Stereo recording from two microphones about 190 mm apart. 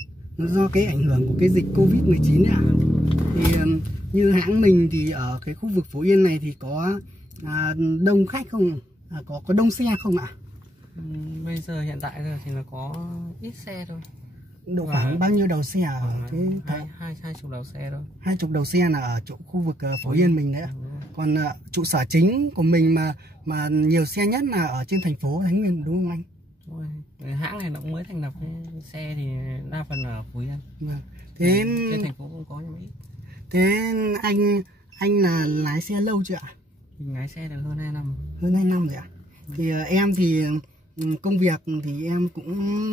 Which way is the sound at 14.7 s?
55° right (ahead or behind).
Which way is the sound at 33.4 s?
60° right (ahead or behind).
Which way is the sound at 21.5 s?
55° right (ahead or behind).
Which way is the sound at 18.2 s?
55° right (ahead or behind).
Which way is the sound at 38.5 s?
45° right (ahead or behind).